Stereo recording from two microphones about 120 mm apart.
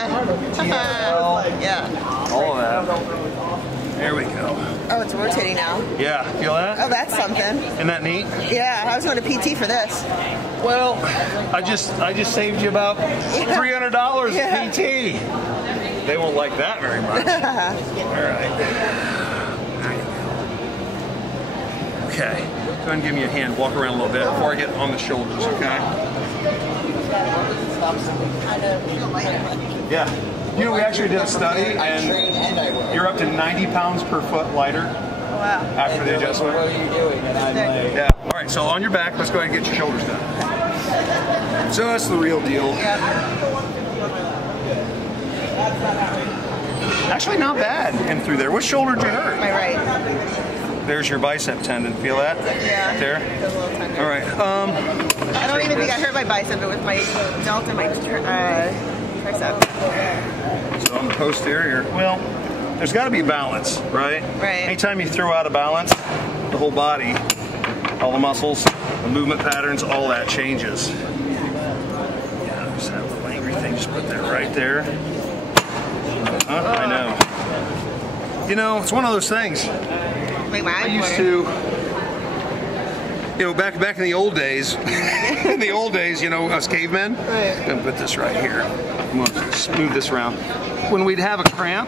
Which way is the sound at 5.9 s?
5° right (ahead or behind).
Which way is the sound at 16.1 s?
15° right (ahead or behind).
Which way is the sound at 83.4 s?
5° left (ahead or behind).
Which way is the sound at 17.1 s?
25° left (ahead or behind).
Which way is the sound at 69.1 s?
5° left (ahead or behind).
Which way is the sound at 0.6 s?
5° right (ahead or behind).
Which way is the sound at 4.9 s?
20° left (ahead or behind).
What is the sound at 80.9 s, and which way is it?
Speech, 5° right (ahead or behind).